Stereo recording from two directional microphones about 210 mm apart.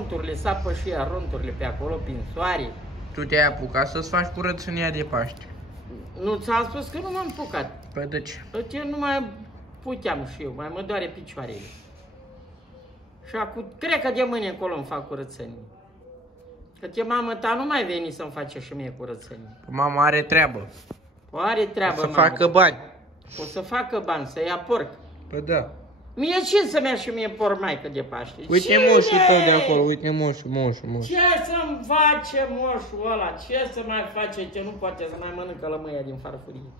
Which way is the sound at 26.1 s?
Centre (ahead or behind).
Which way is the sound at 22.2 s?
25° right (ahead or behind).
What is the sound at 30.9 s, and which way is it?
Speech, 35° left (ahead or behind).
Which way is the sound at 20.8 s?
Centre (ahead or behind).